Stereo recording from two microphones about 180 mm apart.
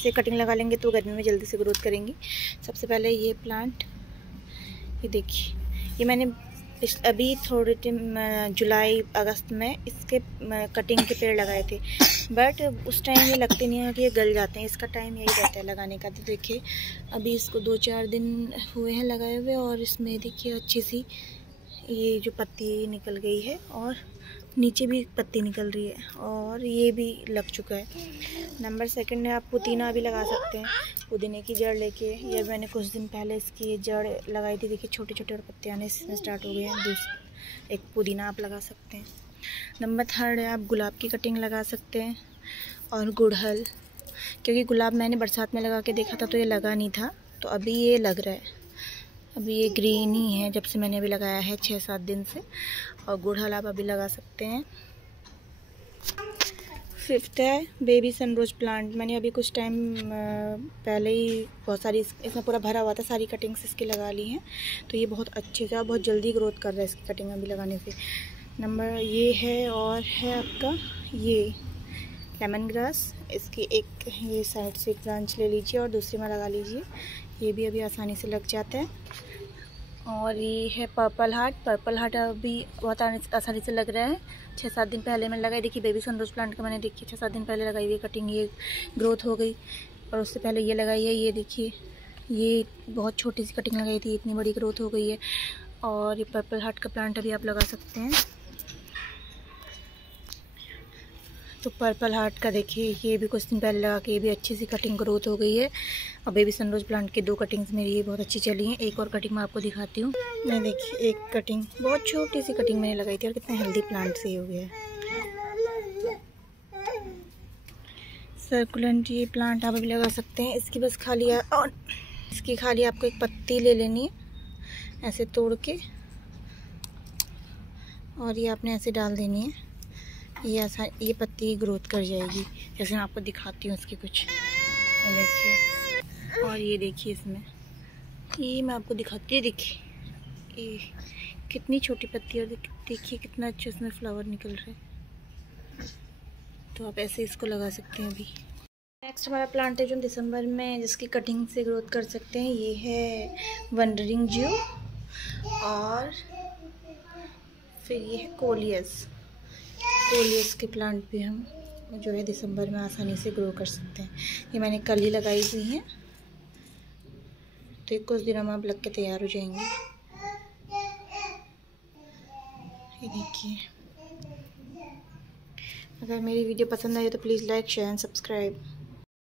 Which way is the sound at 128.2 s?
15° left (ahead or behind).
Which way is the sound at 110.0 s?
5° left (ahead or behind).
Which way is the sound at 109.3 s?
15° right (ahead or behind).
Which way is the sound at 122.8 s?
Centre (ahead or behind).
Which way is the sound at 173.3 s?
15° right (ahead or behind).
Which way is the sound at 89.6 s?
15° left (ahead or behind).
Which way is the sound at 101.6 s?
10° left (ahead or behind).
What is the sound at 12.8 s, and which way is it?
Speech, 5° right (ahead or behind).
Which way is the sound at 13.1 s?
25° right (ahead or behind).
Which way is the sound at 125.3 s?
15° left (ahead or behind).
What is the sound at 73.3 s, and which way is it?
A woman's voice, 15° left (ahead or behind).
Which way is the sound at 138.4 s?
10° left (ahead or behind).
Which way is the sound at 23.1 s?
15° right (ahead or behind).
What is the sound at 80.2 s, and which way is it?
A woman's voice, 10° left (ahead or behind).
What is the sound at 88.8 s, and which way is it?
Speech, 25° left (ahead or behind).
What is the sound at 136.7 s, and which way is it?
A woman's voice, 5° left (ahead or behind).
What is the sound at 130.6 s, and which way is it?
A child's voice, 15° left (ahead or behind).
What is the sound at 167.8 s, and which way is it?
A woman's voice, 10° right (ahead or behind).